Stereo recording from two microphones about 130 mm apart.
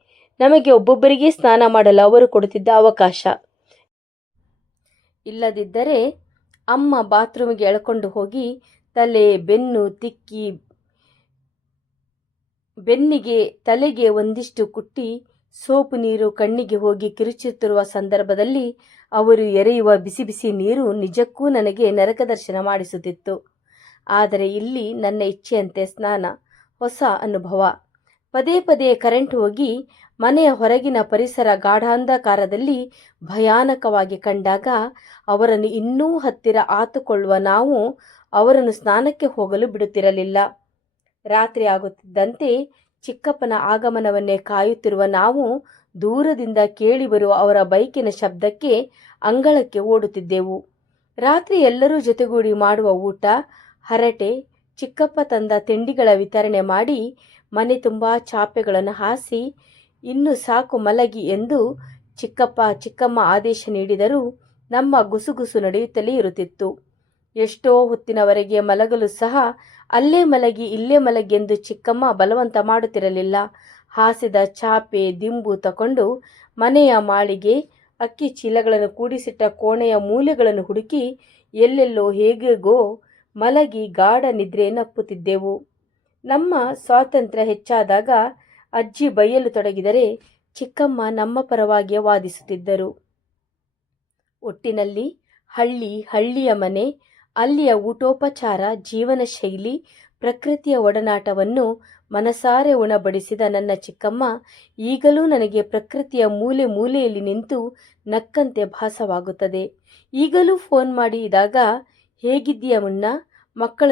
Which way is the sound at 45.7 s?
30° left (ahead or behind).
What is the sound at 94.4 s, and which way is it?
A woman's voice, 35° left (ahead or behind).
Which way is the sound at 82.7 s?
45° left (ahead or behind).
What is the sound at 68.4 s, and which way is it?
A woman's voice, 30° left (ahead or behind).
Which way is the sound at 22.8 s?
30° left (ahead or behind).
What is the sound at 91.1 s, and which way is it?
A woman's voice, 35° left (ahead or behind).